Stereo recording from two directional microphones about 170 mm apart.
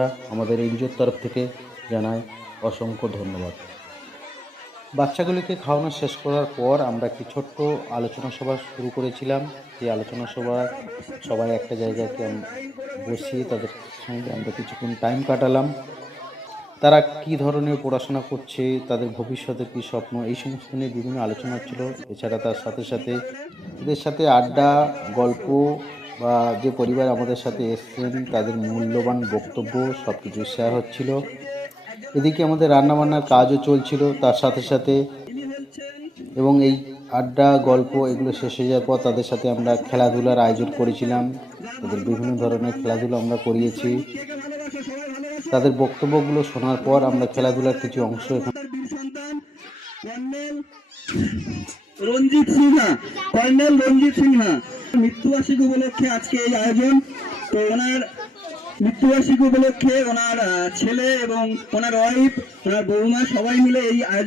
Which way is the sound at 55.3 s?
35° left (ahead or behind).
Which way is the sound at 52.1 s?
35° left (ahead or behind).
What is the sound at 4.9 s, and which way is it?
A man's voice, centre (ahead or behind).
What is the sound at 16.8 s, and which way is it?
A man's voice, centre (ahead or behind).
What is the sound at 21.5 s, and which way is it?
A man's voice, centre (ahead or behind).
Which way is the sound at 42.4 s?
Centre (ahead or behind).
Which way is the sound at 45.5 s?
Centre (ahead or behind).